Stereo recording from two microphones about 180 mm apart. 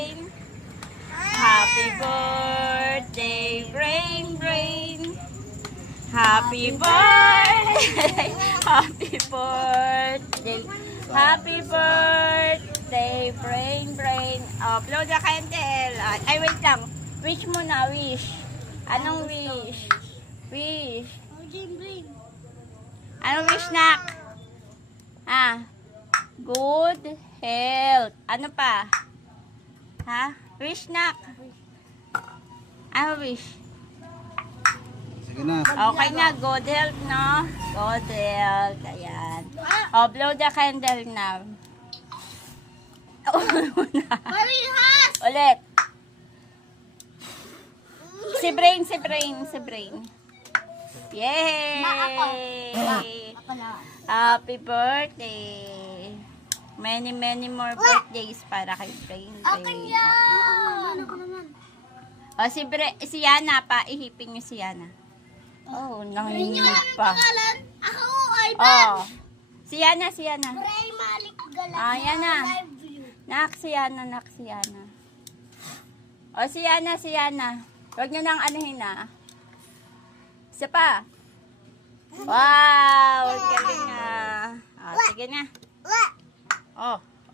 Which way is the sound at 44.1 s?
10° right (ahead or behind).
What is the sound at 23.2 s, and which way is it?
Speech, 5° left (ahead or behind).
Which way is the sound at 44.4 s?
35° left (ahead or behind).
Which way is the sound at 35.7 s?
Centre (ahead or behind).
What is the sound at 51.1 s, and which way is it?
A woman's voice, centre (ahead or behind).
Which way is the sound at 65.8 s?
15° left (ahead or behind).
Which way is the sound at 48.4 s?
Centre (ahead or behind).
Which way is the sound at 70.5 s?
30° left (ahead or behind).